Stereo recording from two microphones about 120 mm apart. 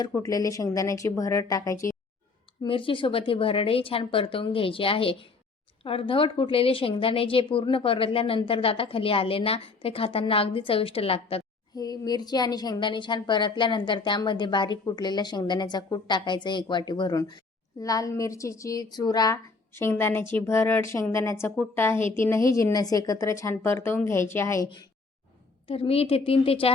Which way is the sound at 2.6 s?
45° left (ahead or behind).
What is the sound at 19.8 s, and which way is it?
A woman's voice, 20° left (ahead or behind).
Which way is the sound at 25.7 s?
55° left (ahead or behind).